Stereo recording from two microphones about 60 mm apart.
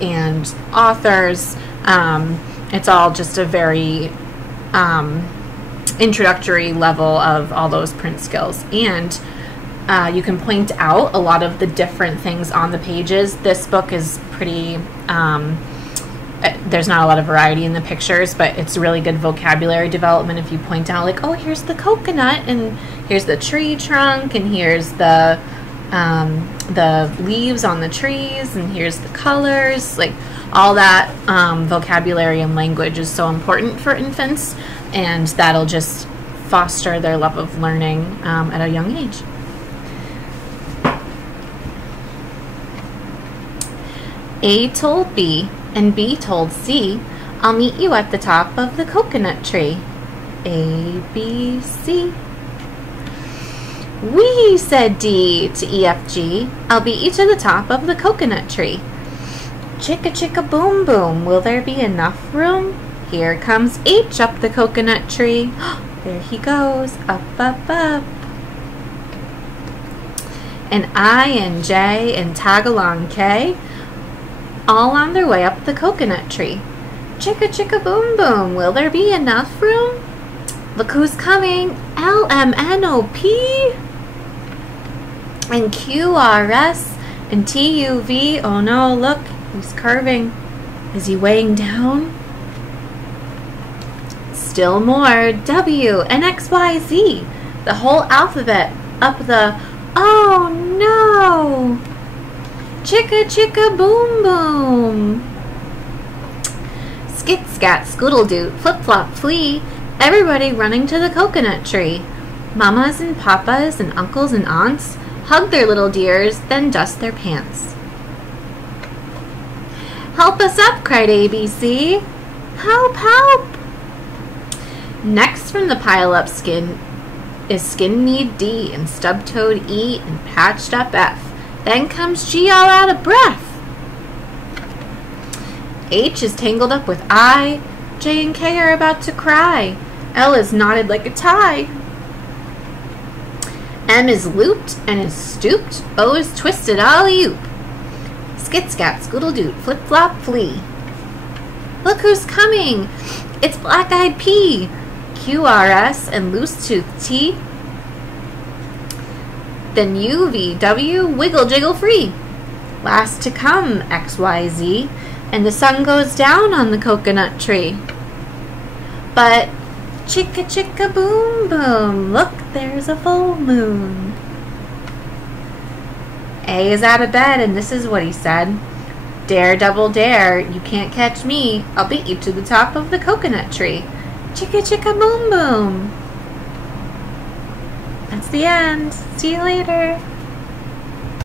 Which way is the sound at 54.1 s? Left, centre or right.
Centre.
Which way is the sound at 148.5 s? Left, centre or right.
Centre.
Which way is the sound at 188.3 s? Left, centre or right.
Centre.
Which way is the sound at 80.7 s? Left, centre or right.
Centre.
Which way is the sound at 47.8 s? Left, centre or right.
Centre.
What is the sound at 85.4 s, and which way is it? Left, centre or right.
A woman's voice, centre.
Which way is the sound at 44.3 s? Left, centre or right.
Centre.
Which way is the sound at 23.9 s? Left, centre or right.
Centre.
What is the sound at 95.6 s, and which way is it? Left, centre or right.
A child's voice, centre.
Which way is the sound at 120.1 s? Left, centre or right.
Centre.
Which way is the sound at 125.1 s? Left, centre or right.
Centre.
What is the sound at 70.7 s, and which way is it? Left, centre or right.
A woman's voice, centre.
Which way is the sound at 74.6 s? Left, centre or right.
Centre.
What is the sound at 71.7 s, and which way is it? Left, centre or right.
A woman's voice, centre.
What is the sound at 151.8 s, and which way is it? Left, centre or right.
A woman's voice, centre.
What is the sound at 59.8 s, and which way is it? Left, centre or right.
A woman's voice, centre.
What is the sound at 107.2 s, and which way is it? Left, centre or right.
A child's voice, centre.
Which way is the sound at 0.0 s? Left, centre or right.
Centre.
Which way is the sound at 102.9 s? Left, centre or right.
Centre.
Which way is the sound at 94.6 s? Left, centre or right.
Centre.